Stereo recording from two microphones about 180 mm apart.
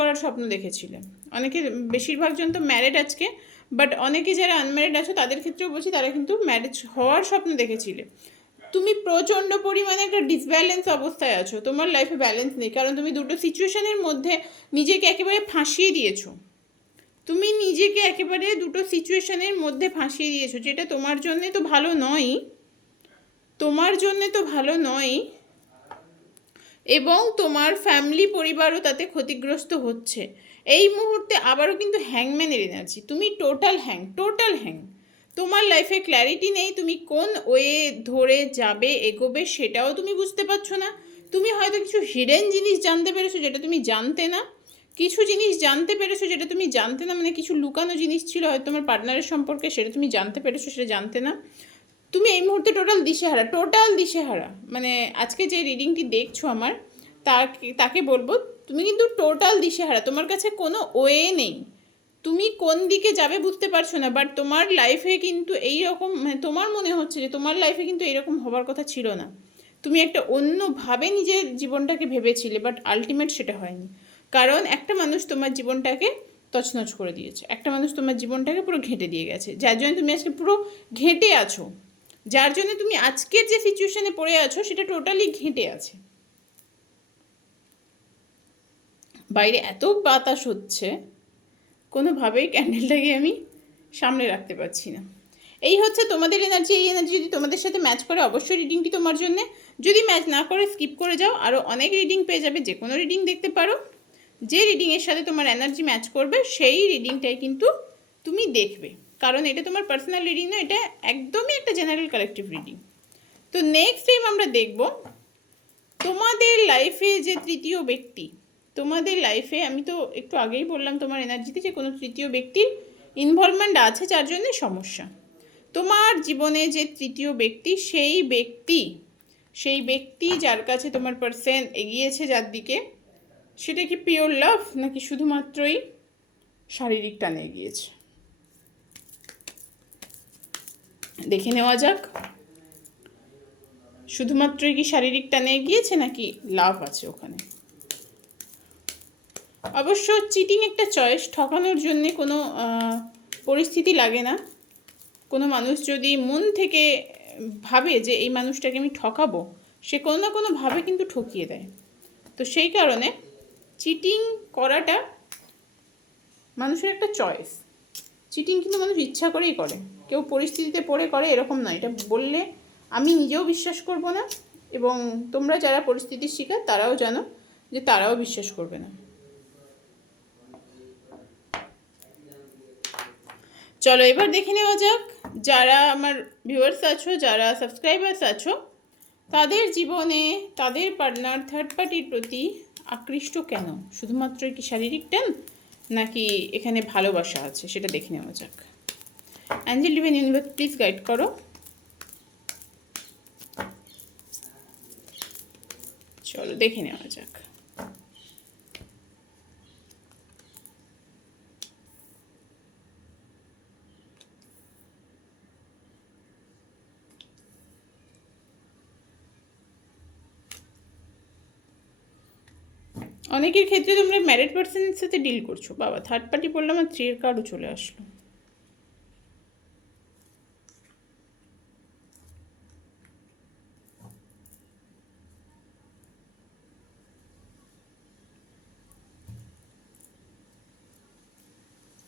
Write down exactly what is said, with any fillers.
করার স্বপ্ন দেখেছিলে। অনেকে, বেশিরভাগ জন তো ম্যারিড আজকে, বাট অনেকে যারা আনম্যারিড আছো তাদের ক্ষেত্রেও বলছি, তারা কিন্তু ম্যারেজ হওয়ার স্বপ্ন দেখেছিলে। তুমি প্রচণ্ড পরিমাণে একটা ডিসব্যালেন্স অবস্থায় আছো, তোমার লাইফে ব্যালেন্স নেই, কারণ তুমি দুটো সিচুয়েশনের মধ্যে নিজেকে একেবারে ফাঁসিয়ে দিয়েছো। তুমি নিজেকে একেবারে দুটো সিচুয়েশনের মধ্যে ফাঁসিয়ে দিয়েছো, যেটা তোমার জন্যে তো ভালো নয়, তোমার জন্যে তো ভালো নয়, এবং তোমার ফ্যামিলি পরিবারও তাতে ক্ষতিগ্রস্ত হচ্ছে। এই মুহূর্তে আবারও কিন্তু হ্যাংম্যানের এনার্জি, তুমি টোটাল হ্যাং, টোটাল হ্যাং। তোমার লাইফে ক্ল্যারিটি নেই, তুমি কোন ওয়ে ধরে যাবে, এগোবে সেটাও তুমি বুঝতে পারছো না। তুমি হয়তো কিছু হিডেন জিনিস জানতে পেরেছো যেটা তুমি জানতে না, কিছু জিনিস জানতে পেরেছো যেটা তুমি জানতে না, মানে কিছু লুকানো জিনিস ছিল হয়তো তোমার পার্টনারের সম্পর্কে, সেটা তুমি জানতে পেরেছো, সেটা জানতে না। তুমি এই মুহূর্তে টোটাল দিশেহারা, টোটাল দিশেহারা। মানে আজকে যে রিডিংটি দেখছো আমার, তাকে তাকে বলবো তুমি কিন্তু টোটাল দিশেহারা, তোমার কাছে কোনো ওয়ে নেই, তুমি কোন দিকে যাবে বুঝতে পারছো না। বাট তোমার লাইফে কিন্তু এই রকম, মানে তোমার মনে হচ্ছে যে তোমার লাইফে কিন্তু এইরকম হবার কথা ছিল না, তুমি একটা অন্যভাবে নিজের জীবনটাকে ভেবেছিলে, বাট আলটিমেট সেটা হয়নি। কারণ একটা মানুষ তোমার জীবনটাকে তছনছ করে দিয়েছে, একটা মানুষ তোমার জীবনটাকে পুরো ঘেঁটে দিয়ে গেছে, যার জন্য তুমি আজকে পুরো ঘেঁটে আছো, যার জন্য তুমি আজকের যে সিচুয়েশনে পড়ে আছো সেটা টোটালি ঘেঁটে আছে। বাইরে এত বাতাস হচ্ছে, কোনোভাবেই ক্যান্ডেলটাকে আমি সামনে রাখতে পারছি না। এই হচ্ছে তোমাদের এনার্জি। এই এনার্জি যদি তোমাদের সাথে ম্যাচ করে অবশ্যই রিডিংটি তোমার জন্যে, যদি ম্যাচ না করে স্কিপ করে যাও, আরও অনেক রিডিং পেয়ে যাবে, যে কোনো রিডিং দেখতে পারো। যে রিডিংয়ের সাথে তোমার এনার্জি ম্যাচ করবে সেই রিডিংটাই কিন্তু তুমি দেখবে, কারণ এটা তোমার পার্সোনাল রিডিং না, এটা একদমই একটা জেনারেল কালেকটিভ রিডিং। তো নেক্সট টাইম আমরা দেখব তোমাদের লাইফে যে তৃতীয় ব্যক্তি, তোমাদের লাইফে, আমি তো একটু আগেই বললাম তোমার এনার্জিতে যে কোনো তৃতীয় ব্যক্তির ইনভলভমেন্ট আছে, যার জন্য সমস্যা। তোমার জীবনে যে তৃতীয় ব্যক্তি, সেই ব্যক্তি সেই ব্যক্তি যার কাছে তোমার পার্সন এগিয়েছে যার দিকে, সেটা কি পিওর লাভ নাকি শুধুমাত্রই শারীরিক টানে এগিয়েছে? দেখে নেওয়া যাক, শুধুমাত্রই কি শারীরিক টানে এগিয়েছে নাকি লাভ আছে ওখানে। অবশ্য চিটিং একটা চয়েস, ঠকানোর জন্যে কোনো পরিস্থিতি লাগে না। কোনো মানুষ যদি মন থেকে ভাবে যে এই মানুষটাকে আমি ঠকাবো, সে কোনো না কোনোভাবে কিন্তু ঠকিয়ে দেয়। তো সেই কারণে চিটিং করাটা মানুষের একটা চয়েস। চিটিং কিন্তু মানুষ ইচ্ছা করেই করে, কেউ পরিস্থিতিতে পড়ে করে এরকম নয়। এটা বললে আমি নিজেও বিশ্বাস করব না, এবং তোমরা যারা পরিস্থিতির শিকার তারাও জানো যে তারাও বিশ্বাস করবে না। চলো এবার দেখে নেওয়া যাক, যারা আমার ভিউয়ার্স আছো, যারা সাবস্ক্রাইবার্স আছো, তাদের জীবনে তাদের পার্টনার থার্ড পার্টির প্রতি আকৃষ্ট কেন? শুধুমাত্র কি শারীরিক টান নাকি এখানে ভালোবাসা আছে, সেটা দেখে নেওয়া যাক। Angel divine universe please guide করো। চলো দেখে নেওয়া যাক। অনেকের ক্ষেত্রে তোমরা ম্যারিড পার্সনের সাথে ডিল করছো। বাবা, থার্ড পার্টি বললাম আর থ্রি এর কার্ডও চলে আসলো।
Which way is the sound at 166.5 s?
15° left (ahead or behind).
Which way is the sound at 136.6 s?
20° left (ahead or behind).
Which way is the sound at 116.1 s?
35° left (ahead or behind).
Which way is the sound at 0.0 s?
35° left (ahead or behind).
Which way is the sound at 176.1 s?
20° left (ahead or behind).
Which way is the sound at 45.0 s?
35° left (ahead or behind).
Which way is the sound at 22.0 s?
40° left (ahead or behind).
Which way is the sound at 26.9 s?
45° left (ahead or behind).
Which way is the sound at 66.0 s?
35° left (ahead or behind).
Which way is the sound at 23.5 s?
35° left (ahead or behind).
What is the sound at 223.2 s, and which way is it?
Speech, 35° left (ahead or behind).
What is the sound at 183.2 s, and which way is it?
A woman's voice, 40° left (ahead or behind).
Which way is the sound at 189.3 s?
30° left (ahead or behind).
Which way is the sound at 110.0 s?
45° left (ahead or behind).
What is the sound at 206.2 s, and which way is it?
Speech, 45° left (ahead or behind).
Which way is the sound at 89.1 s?
35° left (ahead or behind).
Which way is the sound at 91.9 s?
40° left (ahead or behind).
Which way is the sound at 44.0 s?
35° left (ahead or behind).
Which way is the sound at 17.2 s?
40° left (ahead or behind).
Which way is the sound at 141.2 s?
35° left (ahead or behind).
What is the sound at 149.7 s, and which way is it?
A woman's voice, 40° left (ahead or behind).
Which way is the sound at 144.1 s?
45° left (ahead or behind).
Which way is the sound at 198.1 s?
35° left (ahead or behind).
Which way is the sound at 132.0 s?
35° left (ahead or behind).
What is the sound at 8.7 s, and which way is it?
A woman's voice, 30° left (ahead or behind).